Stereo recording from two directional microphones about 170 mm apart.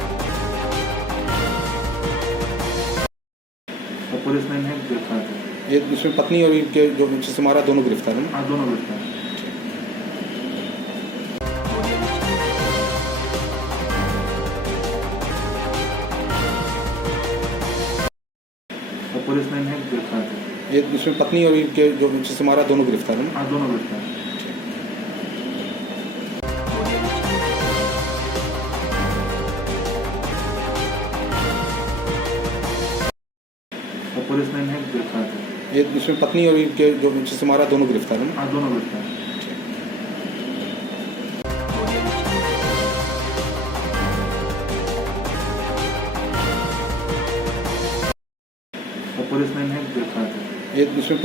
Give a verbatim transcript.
Police में गिरफ्तार थे। ये इसमें पत्नी और इनके जो जिससे मारा दोनों गिरफ्तार हैं? हाँ, दोनों गिरफ्तार। पुलिस में गिरफ्तार थे। ये इसमें पत्नी और इनके जो जिससे मारा दोनों गिरफ्तार हैं? हाँ, दोनों गिरफ्तार। पुलिस में गिरफ्तार थे। ये इसमें पत्नी और इनके जो जिससे मारा दोनों गिरफ्तार हैं? हाँ, दोनों गिरफ्तार। पुलिस में गिरफ्तार थे। ये इसमें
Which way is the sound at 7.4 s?
65° right (ahead or behind).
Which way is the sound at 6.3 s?
90° right.